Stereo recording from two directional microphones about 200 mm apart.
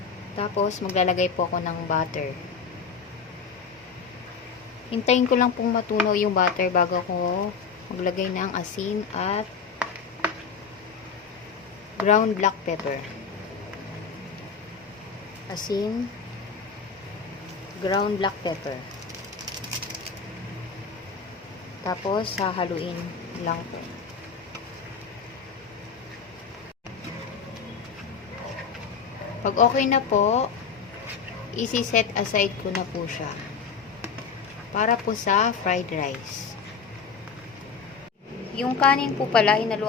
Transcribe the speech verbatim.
Tapos, maglalagay po ako ng butter. Hintayin ko lang pong matunaw yung butter bago ako maglagay ng asin at ground black pepper. Asin, ground black pepper. Tapos, hahaluin lang po. Pag okay na po, isi-set aside ko na po siya. Para po sa fried rice. Yung kanin po pala, inaluan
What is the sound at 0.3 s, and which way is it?
Speech, 35° left (ahead or behind).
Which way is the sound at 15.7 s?
20° left (ahead or behind).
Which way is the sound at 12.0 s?
35° left (ahead or behind).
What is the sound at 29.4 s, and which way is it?
A woman's voice, 40° left (ahead or behind).